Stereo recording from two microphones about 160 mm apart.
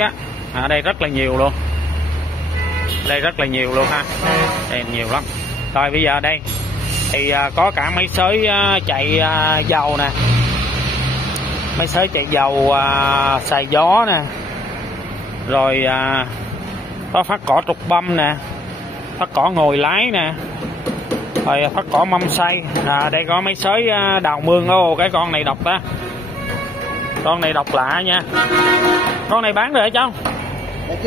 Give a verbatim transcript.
ở đây rất là nhiều luôn, đây rất là nhiều luôn ha, đây nhiều lắm. Rồi bây giờ đây thì có cả máy xới chạy dầu nè, máy xới chạy dầu xài gió nè, rồi có phát cỏ trục băm nè, phát cỏ ngồi lái nè, rồi phát cỏ mâm xay. À, đây có máy xới đào mương. Ô, cái con này độc đó, con này độc lạ nha. Con này bán được hả cháu?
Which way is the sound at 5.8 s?
5° left (ahead or behind).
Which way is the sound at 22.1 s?
10° left (ahead or behind).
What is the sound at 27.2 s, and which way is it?
Speech, 5° left (ahead or behind).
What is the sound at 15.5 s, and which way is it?
Speech, 10° left (ahead or behind).